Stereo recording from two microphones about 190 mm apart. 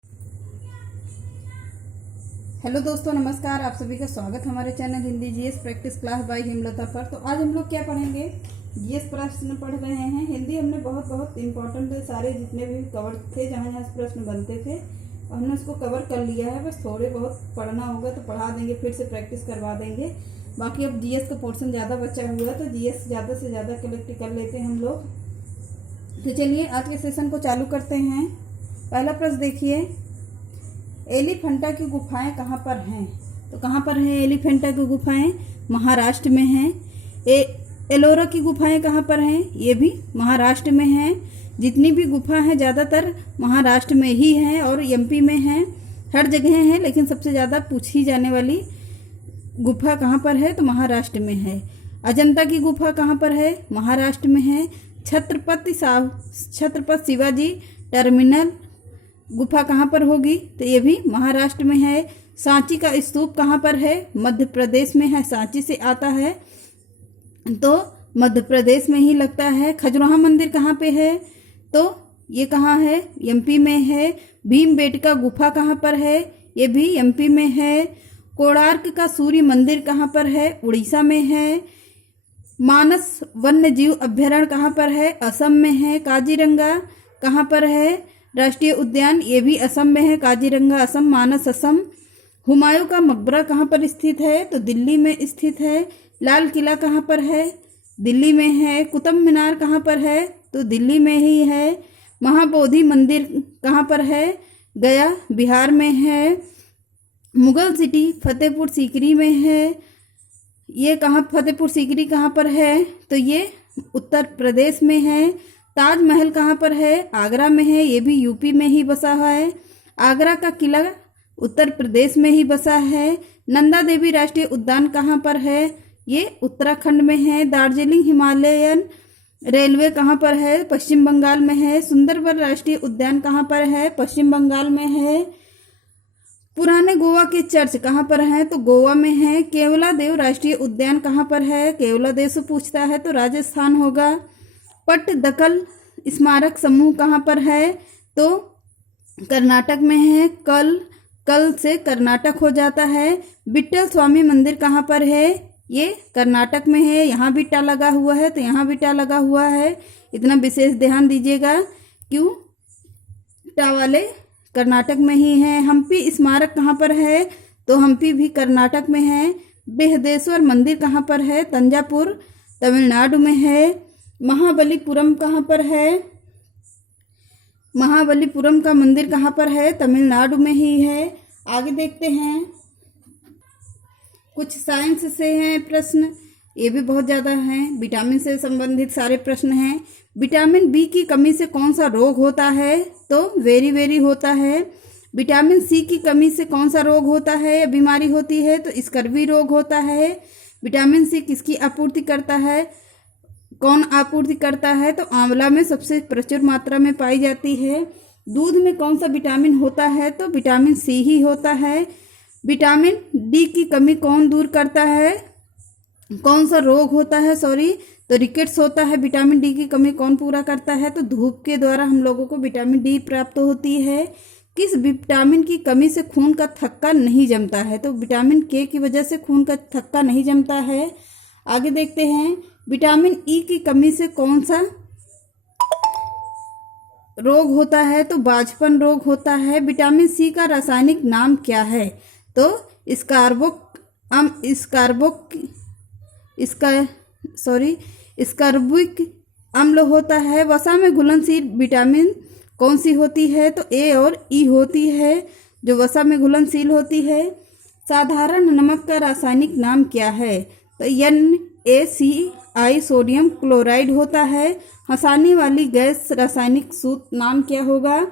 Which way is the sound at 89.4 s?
45° left (ahead or behind).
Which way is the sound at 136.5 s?
45° left (ahead or behind).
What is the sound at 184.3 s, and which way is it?
A woman's voice, 40° left (ahead or behind).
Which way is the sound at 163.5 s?
50° left (ahead or behind).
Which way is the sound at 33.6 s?
30° left (ahead or behind).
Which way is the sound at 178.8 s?
40° left (ahead or behind).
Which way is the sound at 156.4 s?
45° left (ahead or behind).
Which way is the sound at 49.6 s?
40° left (ahead or behind).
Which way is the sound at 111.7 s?
45° left (ahead or behind).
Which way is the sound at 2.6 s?
15° left (ahead or behind).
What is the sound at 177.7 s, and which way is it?
Speech, 45° left (ahead or behind).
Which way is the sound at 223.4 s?
40° left (ahead or behind).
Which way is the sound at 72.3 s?
40° left (ahead or behind).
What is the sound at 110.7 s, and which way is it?
A woman's voice, 40° left (ahead or behind).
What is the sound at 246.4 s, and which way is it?
A woman's voice, 45° left (ahead or behind).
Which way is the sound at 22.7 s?
25° left (ahead or behind).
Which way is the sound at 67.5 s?
40° left (ahead or behind).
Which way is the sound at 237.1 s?
50° left (ahead or behind).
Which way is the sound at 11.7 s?
20° left (ahead or behind).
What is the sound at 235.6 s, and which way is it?
Doorbell, 30° right (ahead or behind).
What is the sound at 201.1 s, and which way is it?
A woman's voice, 50° left (ahead or behind).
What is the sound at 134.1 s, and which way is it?
Speech, 35° left (ahead or behind).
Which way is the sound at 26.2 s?
25° left (ahead or behind).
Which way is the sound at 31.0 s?
15° left (ahead or behind).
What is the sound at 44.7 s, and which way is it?
A woman's voice, 45° left (ahead or behind).